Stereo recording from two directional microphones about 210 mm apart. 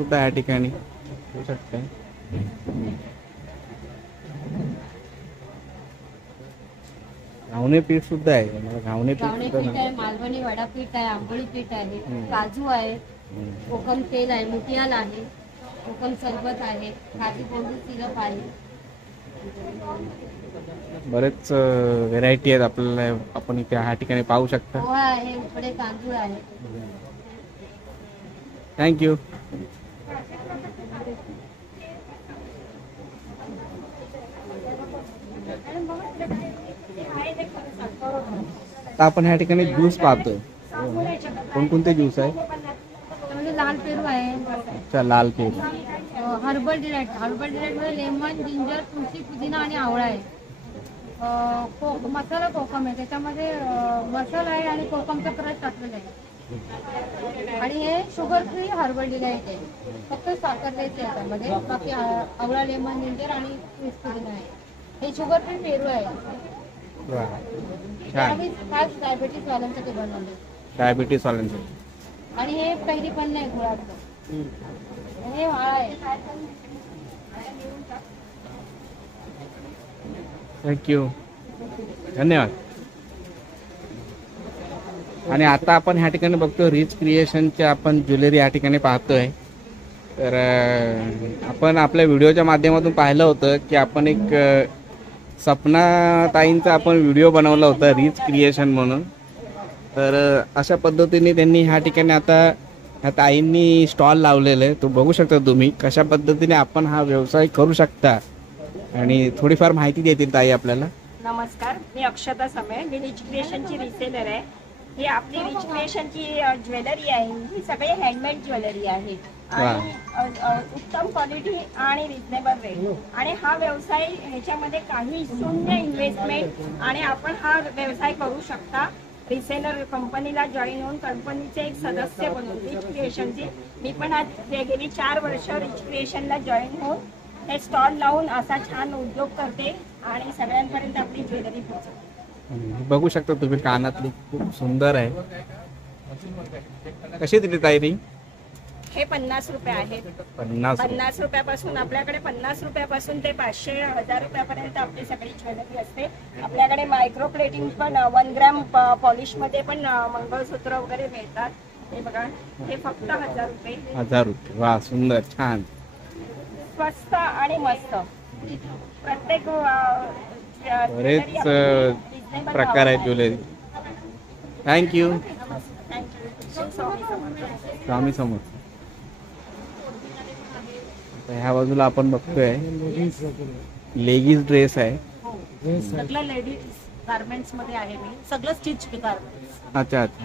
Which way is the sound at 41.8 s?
15° right (ahead or behind).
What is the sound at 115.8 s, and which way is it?
A woman's voice, 5° left (ahead or behind).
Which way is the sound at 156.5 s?
25° right (ahead or behind).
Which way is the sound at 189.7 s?
10° right (ahead or behind).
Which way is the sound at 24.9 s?
20° right (ahead or behind).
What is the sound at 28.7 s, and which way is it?
A man's voice, 5° right (ahead or behind).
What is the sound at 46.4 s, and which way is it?
Speech, centre (ahead or behind).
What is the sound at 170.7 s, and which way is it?
Speech, centre (ahead or behind).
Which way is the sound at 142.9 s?
5° right (ahead or behind).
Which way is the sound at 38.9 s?
15° right (ahead or behind).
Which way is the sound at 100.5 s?
20° right (ahead or behind).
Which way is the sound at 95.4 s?
5° right (ahead or behind).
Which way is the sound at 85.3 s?
10° right (ahead or behind).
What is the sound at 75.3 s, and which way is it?
Speech, 25° left (ahead or behind).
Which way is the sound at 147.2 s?
Centre (ahead or behind).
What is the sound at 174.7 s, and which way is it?
Speech, centre (ahead or behind).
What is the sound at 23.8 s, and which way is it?
A man's voice, 5° right (ahead or behind).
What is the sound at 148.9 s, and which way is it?
A woman's voice, 45° right (ahead or behind).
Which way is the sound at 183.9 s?
15° right (ahead or behind).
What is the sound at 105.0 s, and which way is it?
Speech, 40° right (ahead or behind).